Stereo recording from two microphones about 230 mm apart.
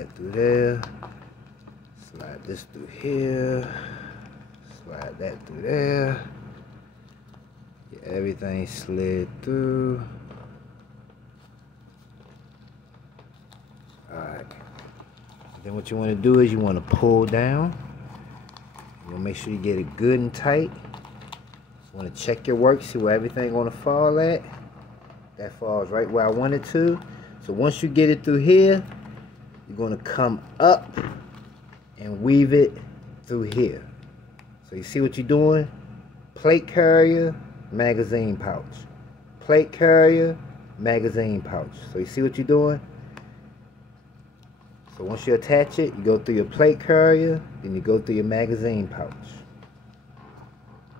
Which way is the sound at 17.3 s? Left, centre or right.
Left.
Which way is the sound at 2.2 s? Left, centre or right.
Left.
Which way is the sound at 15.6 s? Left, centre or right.
Left.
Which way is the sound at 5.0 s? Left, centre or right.
Left.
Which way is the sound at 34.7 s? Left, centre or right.
Centre.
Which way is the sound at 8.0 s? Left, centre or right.
Left.